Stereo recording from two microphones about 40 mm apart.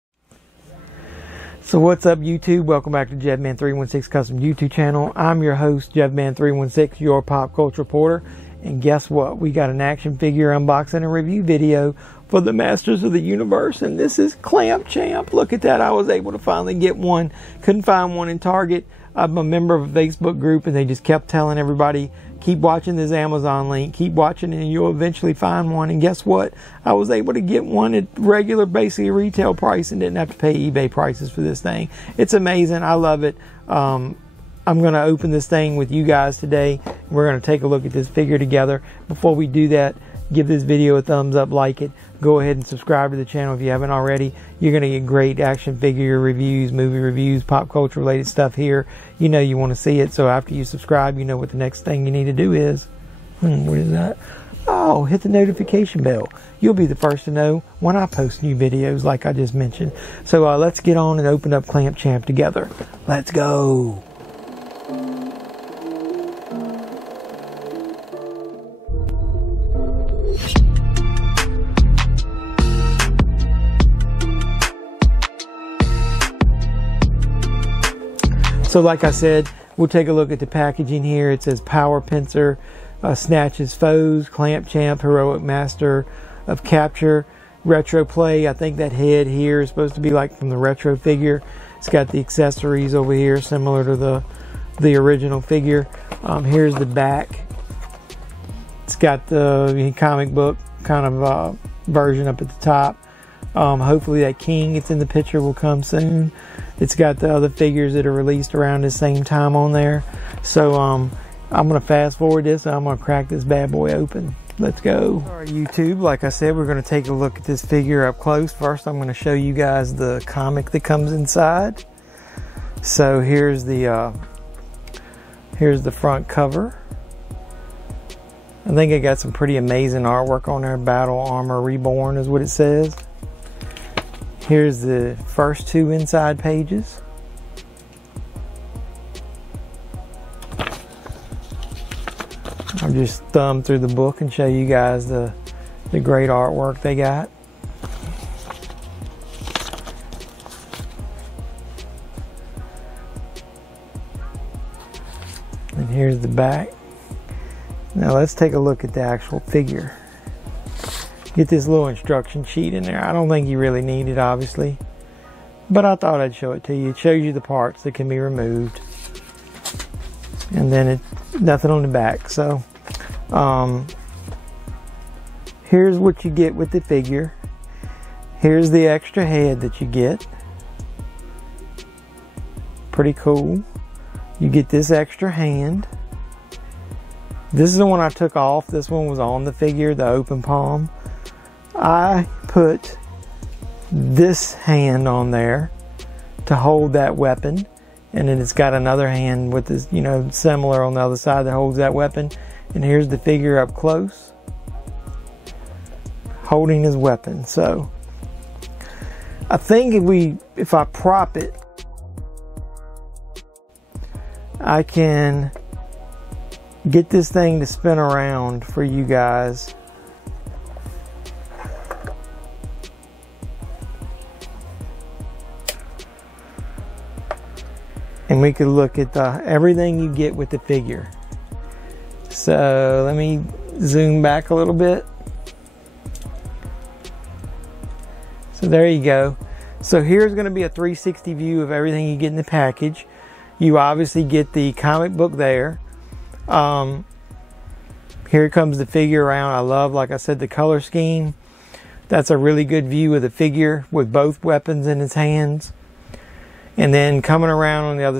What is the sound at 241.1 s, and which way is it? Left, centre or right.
Speech, centre.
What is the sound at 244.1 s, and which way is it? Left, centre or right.
Speech, right.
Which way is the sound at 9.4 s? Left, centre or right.
Right.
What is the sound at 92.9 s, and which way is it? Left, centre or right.
Speech, right.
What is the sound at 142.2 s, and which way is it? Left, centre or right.
Music, centre.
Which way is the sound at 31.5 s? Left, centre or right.
Right.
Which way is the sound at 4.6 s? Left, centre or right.
Right.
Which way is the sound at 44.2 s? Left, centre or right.
Right.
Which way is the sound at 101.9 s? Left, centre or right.
Centre.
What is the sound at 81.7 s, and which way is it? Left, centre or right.
Speech, right.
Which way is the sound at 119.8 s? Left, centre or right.
Centre.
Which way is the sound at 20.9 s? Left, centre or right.
Right.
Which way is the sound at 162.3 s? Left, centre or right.
Right.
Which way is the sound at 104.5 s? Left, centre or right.
Right.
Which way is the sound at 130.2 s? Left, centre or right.
Centre.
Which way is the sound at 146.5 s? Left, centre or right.
Centre.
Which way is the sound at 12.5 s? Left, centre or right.
Right.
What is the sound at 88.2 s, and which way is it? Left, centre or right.
Speech, right.